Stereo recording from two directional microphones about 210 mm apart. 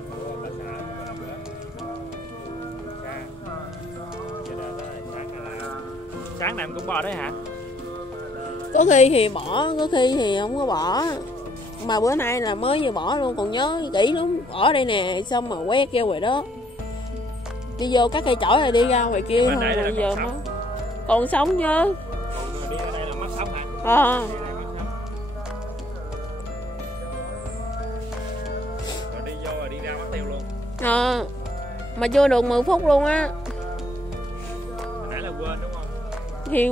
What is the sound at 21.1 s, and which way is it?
Speech, 5° left (ahead or behind).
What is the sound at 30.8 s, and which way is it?
Speech, 5° left (ahead or behind).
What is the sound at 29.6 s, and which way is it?
Music, 50° right (ahead or behind).